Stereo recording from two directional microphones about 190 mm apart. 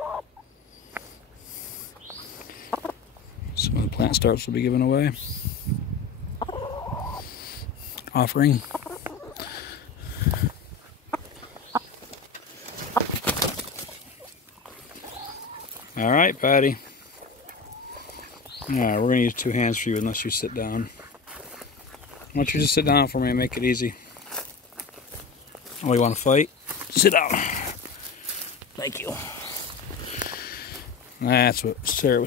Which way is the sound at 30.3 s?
55° left (ahead or behind).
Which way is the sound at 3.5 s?
55° left (ahead or behind).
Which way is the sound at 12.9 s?
10° left (ahead or behind).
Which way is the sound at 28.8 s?
15° left (ahead or behind).